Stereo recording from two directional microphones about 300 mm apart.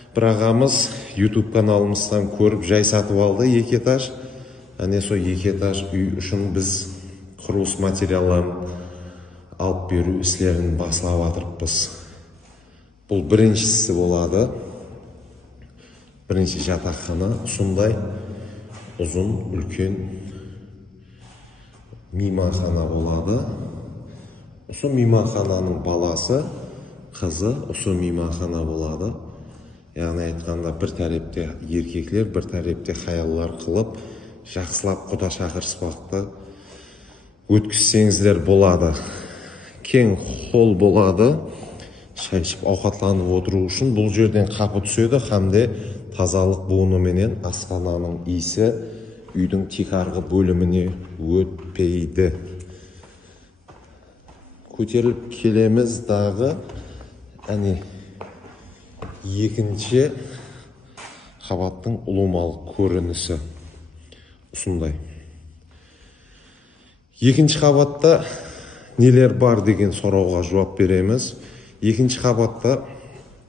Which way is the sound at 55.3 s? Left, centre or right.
Centre.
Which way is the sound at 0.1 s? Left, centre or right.
Centre.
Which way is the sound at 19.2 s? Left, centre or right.
Centre.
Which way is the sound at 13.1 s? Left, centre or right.
Centre.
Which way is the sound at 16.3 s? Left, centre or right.
Centre.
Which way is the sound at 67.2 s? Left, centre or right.
Centre.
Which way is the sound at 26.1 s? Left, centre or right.
Centre.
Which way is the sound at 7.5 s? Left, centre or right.
Centre.